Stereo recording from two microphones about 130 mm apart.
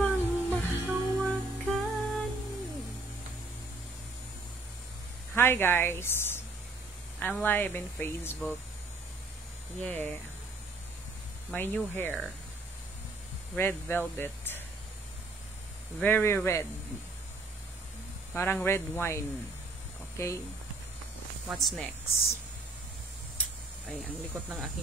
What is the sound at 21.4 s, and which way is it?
Speech, centre (ahead or behind).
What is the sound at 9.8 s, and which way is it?
Speech, 15° left (ahead or behind).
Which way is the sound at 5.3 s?
15° left (ahead or behind).